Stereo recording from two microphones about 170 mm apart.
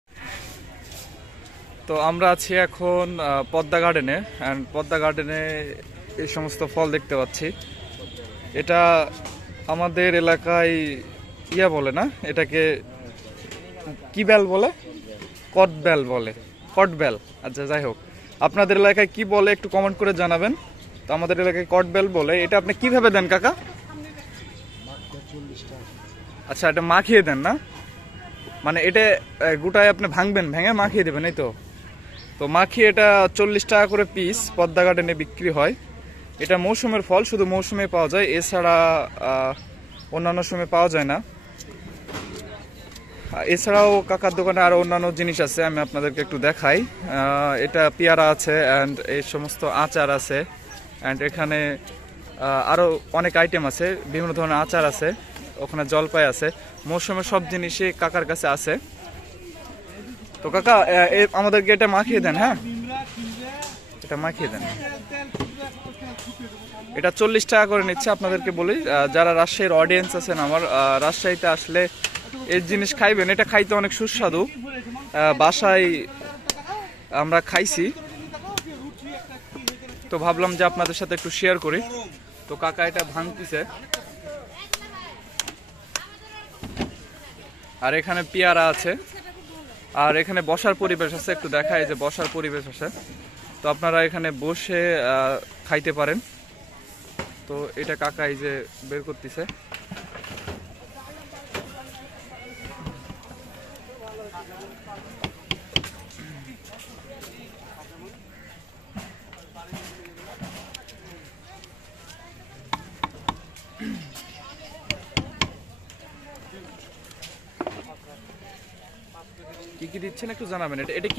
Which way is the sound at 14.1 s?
10° left (ahead or behind).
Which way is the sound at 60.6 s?
10° left (ahead or behind).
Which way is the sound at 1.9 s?
5° right (ahead or behind).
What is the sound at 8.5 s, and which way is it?
Speech, centre (ahead or behind).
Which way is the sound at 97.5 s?
5° right (ahead or behind).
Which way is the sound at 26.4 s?
5° left (ahead or behind).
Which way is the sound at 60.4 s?
10° left (ahead or behind).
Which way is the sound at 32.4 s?
5° left (ahead or behind).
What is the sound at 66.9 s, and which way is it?
Speech, centre (ahead or behind).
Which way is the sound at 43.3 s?
5° left (ahead or behind).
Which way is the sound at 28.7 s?
10° left (ahead or behind).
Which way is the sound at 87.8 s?
Centre (ahead or behind).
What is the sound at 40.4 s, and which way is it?
Speech, 15° left (ahead or behind).